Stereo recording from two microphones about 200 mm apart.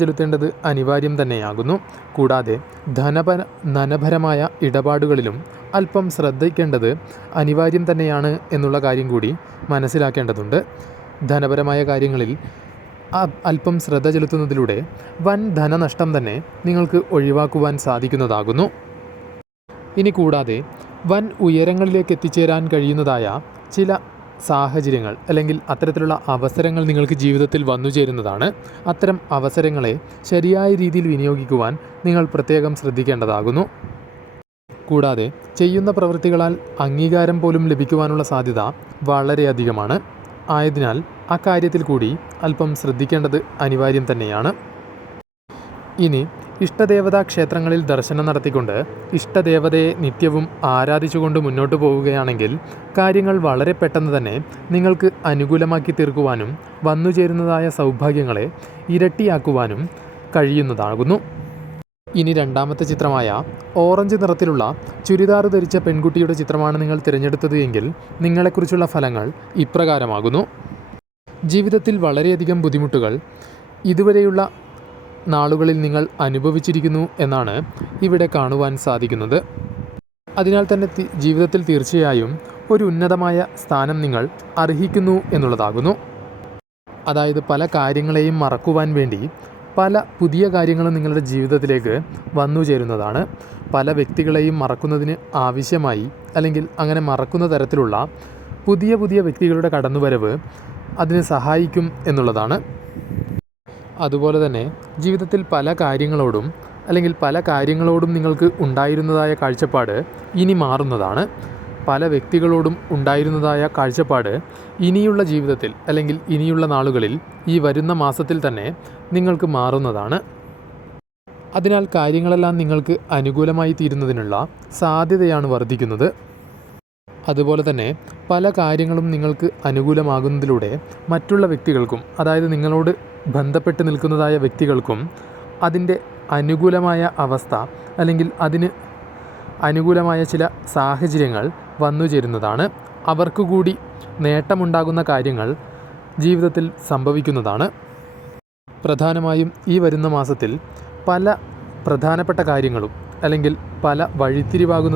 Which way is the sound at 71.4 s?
25° right (ahead or behind).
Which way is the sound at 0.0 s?
10° right (ahead or behind).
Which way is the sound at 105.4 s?
10° left (ahead or behind).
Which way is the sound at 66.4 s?
15° right (ahead or behind).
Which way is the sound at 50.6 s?
15° right (ahead or behind).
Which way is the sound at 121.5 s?
30° right (ahead or behind).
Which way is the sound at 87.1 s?
25° right (ahead or behind).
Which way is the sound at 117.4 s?
Centre (ahead or behind).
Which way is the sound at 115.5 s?
20° left (ahead or behind).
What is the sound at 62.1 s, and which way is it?
Speech, 25° right (ahead or behind).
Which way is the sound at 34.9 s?
30° right (ahead or behind).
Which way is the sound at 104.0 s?
25° right (ahead or behind).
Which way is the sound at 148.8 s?
25° right (ahead or behind).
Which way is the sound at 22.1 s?
20° right (ahead or behind).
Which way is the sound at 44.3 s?
15° right (ahead or behind).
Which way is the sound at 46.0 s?
15° right (ahead or behind).